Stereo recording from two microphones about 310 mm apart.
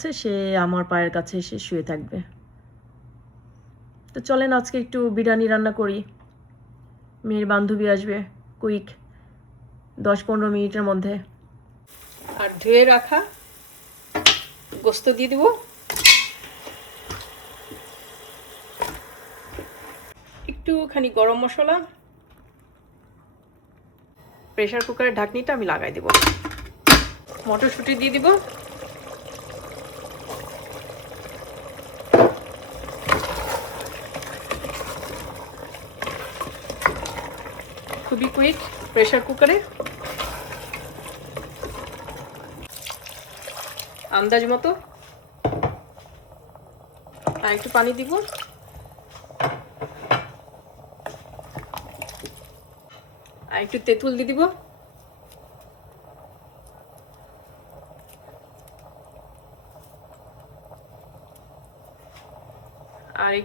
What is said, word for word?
সে আমার পায়ের কাছে এসে শুয়ে থাকবে। তো চলেন আজকে একটু বিরিয়ানি রান্না করি। মেয়ের বান্ধবী আসবে কুইক দশ পনেরো মিনিটের মধ্যে। আর ধুয়ে রাখা গোস্ত দিয়ে দিব। একটুখানি গরম মশলা। প্রেসার কুকারের ঢাকনিটা আমি লাগাই দেব। মটরশুঁটি দিয়ে দিব। খুবই কুইক প্রেসার কুকারে। আন্দাজ মতো আর একটু পানি দিব। আর একটু তেঁতুল দিয়ে দিব। আর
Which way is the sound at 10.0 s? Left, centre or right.
Centre.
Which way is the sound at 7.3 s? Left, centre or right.
Centre.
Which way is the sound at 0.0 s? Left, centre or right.
Centre.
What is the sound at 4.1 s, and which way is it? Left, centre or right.
Speech, centre.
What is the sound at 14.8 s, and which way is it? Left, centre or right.
Speech, right.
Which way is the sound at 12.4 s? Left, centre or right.
Centre.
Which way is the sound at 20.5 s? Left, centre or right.
Right.